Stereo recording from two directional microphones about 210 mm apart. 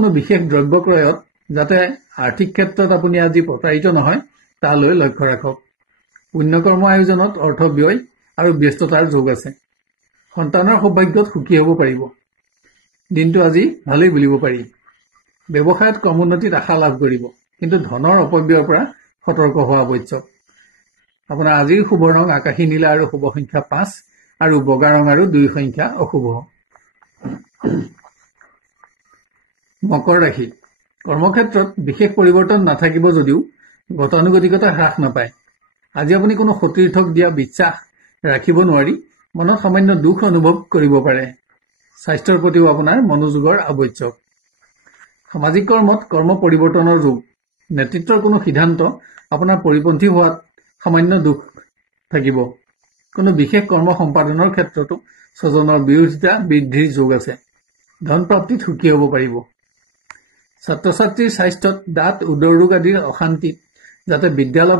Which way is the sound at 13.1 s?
45° right (ahead or behind).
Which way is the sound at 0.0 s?
45° right (ahead or behind).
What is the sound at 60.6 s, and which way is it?
Speech, 45° right (ahead or behind).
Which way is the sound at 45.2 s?
45° right (ahead or behind).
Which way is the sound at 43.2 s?
45° right (ahead or behind).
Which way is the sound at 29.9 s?
45° right (ahead or behind).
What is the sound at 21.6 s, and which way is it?
Speech, 45° right (ahead or behind).